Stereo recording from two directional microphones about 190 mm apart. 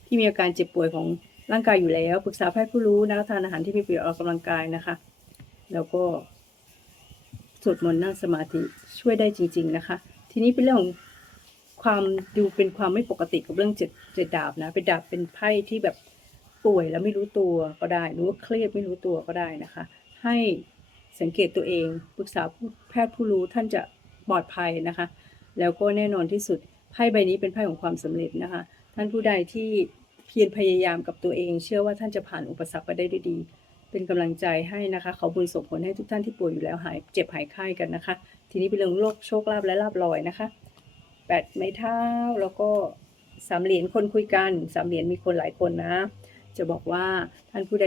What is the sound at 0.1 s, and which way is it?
Speech, 15° right (ahead or behind).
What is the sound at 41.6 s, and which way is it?
Speech, 10° right (ahead or behind).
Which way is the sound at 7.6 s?
15° right (ahead or behind).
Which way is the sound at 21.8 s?
15° right (ahead or behind).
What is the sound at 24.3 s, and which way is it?
Speech, 15° right (ahead or behind).